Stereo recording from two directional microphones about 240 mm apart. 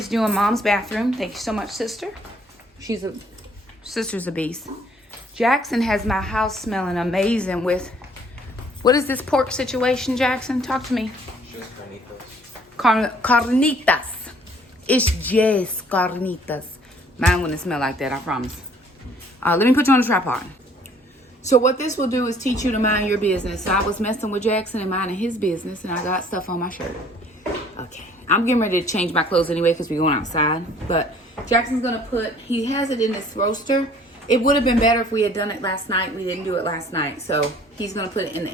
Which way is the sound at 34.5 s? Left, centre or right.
Centre.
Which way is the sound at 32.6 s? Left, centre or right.
Left.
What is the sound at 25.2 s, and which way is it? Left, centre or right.
Speech, centre.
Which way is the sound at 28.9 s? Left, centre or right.
Left.